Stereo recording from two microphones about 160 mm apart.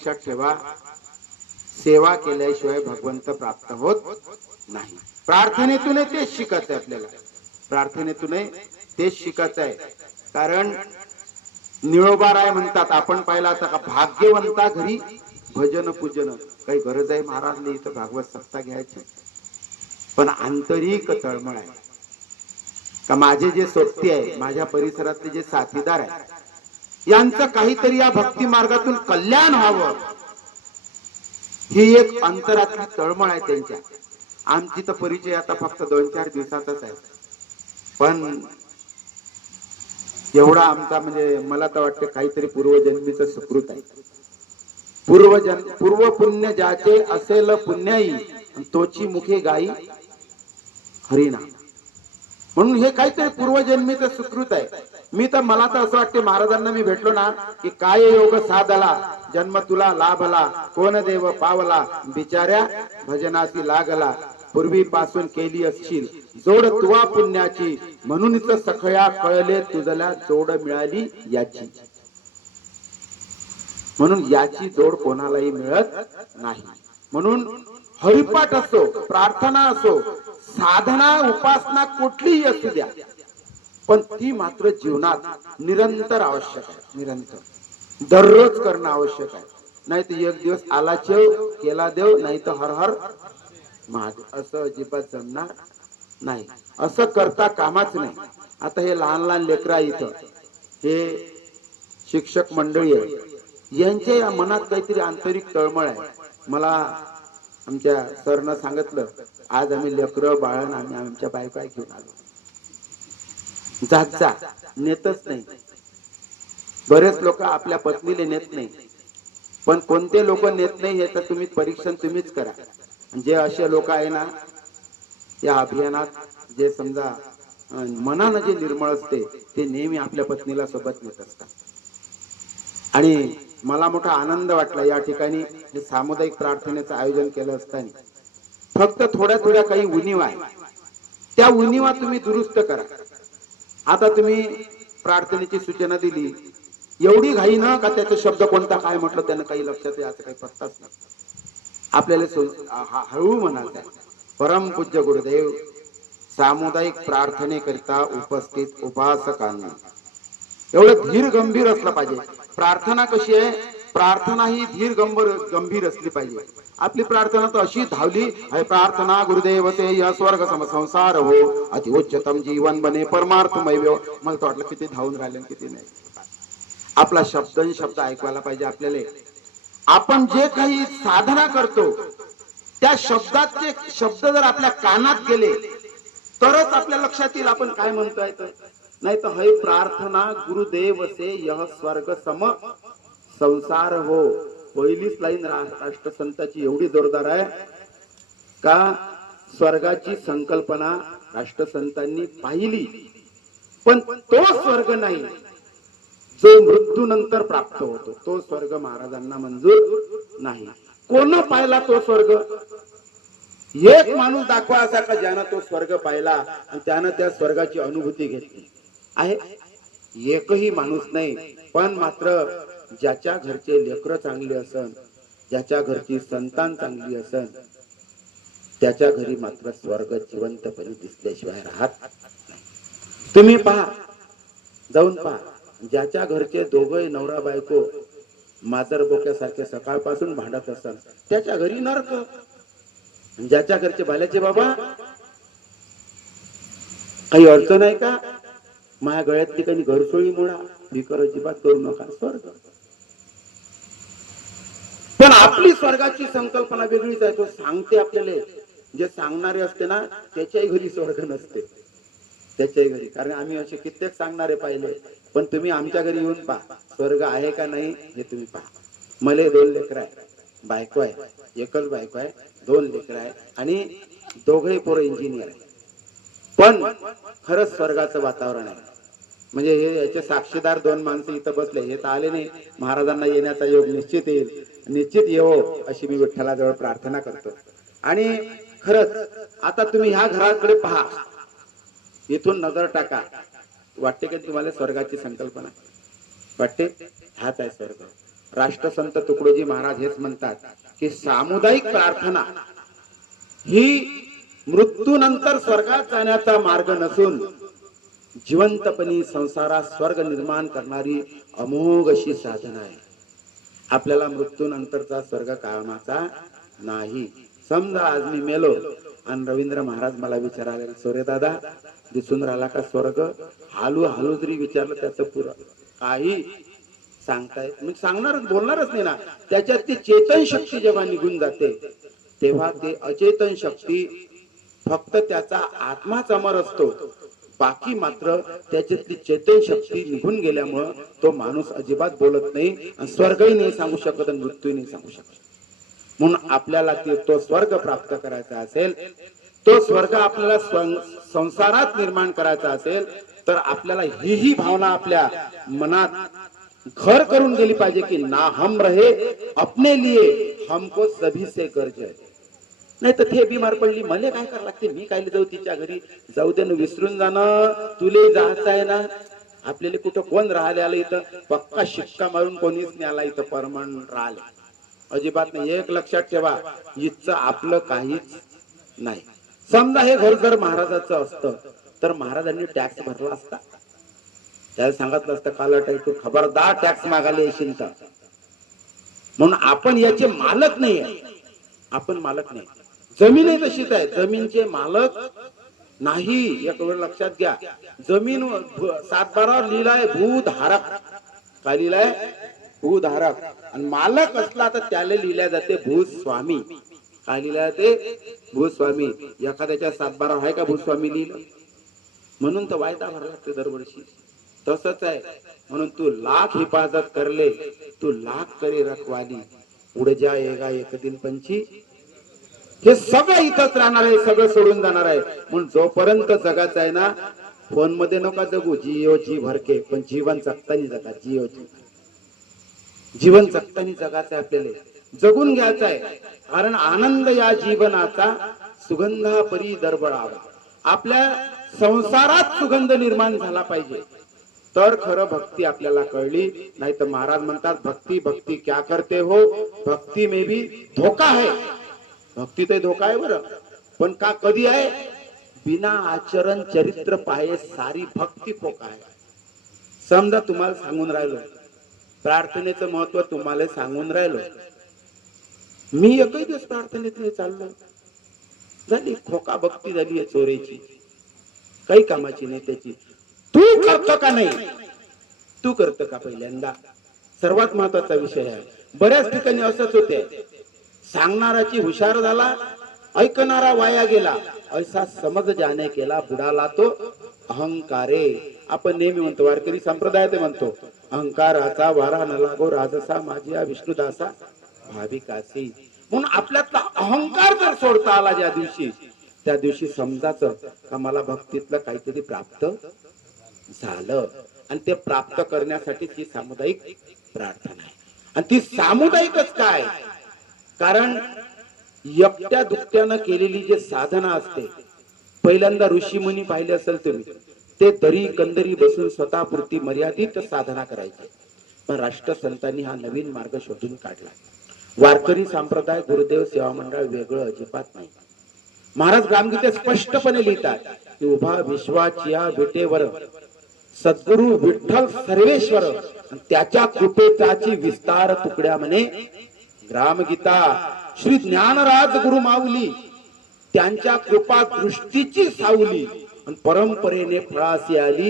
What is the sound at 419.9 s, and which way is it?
A man's voice, 50° right (ahead or behind).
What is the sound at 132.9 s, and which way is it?
Speech, 40° right (ahead or behind).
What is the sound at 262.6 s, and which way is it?
A man's voice, 45° right (ahead or behind).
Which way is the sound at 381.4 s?
45° right (ahead or behind).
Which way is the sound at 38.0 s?
45° right (ahead or behind).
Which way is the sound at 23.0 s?
40° right (ahead or behind).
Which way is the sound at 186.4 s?
55° right (ahead or behind).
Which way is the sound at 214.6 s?
50° right (ahead or behind).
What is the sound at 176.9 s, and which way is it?
A man's voice, 40° right (ahead or behind).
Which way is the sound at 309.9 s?
45° right (ahead or behind).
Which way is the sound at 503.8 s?
45° right (ahead or behind).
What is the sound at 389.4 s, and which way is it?
A man's voice, 45° right (ahead or behind).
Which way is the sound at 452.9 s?
45° right (ahead or behind).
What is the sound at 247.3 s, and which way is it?
A man's voice, 45° right (ahead or behind).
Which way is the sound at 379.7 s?
45° right (ahead or behind).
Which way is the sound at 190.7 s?
45° right (ahead or behind).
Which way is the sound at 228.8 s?
45° right (ahead or behind).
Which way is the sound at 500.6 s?
40° right (ahead or behind).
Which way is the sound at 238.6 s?
45° right (ahead or behind).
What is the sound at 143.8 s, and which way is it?
A man's voice, 40° right (ahead or behind).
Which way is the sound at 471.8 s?
45° right (ahead or behind).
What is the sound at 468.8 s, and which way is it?
A man's voice, 45° right (ahead or behind).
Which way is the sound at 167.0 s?
40° right (ahead or behind).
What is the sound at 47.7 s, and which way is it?
Speech, 35° right (ahead or behind).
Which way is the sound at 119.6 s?
35° right (ahead or behind).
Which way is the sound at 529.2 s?
45° right (ahead or behind).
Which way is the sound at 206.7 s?
30° right (ahead or behind).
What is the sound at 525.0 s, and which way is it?
A man's voice, 45° right (ahead or behind).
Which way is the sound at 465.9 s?
45° right (ahead or behind).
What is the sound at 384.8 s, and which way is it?
A man's voice, 45° right (ahead or behind).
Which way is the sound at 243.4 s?
50° right (ahead or behind).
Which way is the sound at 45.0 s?
35° right (ahead or behind).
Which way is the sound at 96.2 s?
35° right (ahead or behind).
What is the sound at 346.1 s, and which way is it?
A man's voice, 45° right (ahead or behind).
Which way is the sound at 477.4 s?
45° right (ahead or behind).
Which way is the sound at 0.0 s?
40° right (ahead or behind).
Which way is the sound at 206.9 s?
45° right (ahead or behind).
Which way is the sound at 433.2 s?
50° right (ahead or behind).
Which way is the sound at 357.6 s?
45° right (ahead or behind).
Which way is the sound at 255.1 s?
50° right (ahead or behind).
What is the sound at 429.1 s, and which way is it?
A man's voice, 50° right (ahead or behind).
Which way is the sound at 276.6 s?
45° right (ahead or behind).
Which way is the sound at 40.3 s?
40° right (ahead or behind).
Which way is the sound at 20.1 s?
40° right (ahead or behind).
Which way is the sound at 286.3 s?
55° right (ahead or behind).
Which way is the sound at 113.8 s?
35° right (ahead or behind).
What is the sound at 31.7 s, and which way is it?
A man's voice, 40° right (ahead or behind).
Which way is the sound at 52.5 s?
35° right (ahead or behind).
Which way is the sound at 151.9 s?
35° right (ahead or behind).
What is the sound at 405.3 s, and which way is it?
A man's voice, 45° right (ahead or behind).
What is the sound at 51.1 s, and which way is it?
A man's voice, 35° right (ahead or behind).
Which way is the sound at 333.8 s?
50° right (ahead or behind).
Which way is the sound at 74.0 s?
35° right (ahead or behind).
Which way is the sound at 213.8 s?
45° right (ahead or behind).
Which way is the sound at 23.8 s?
40° right (ahead or behind).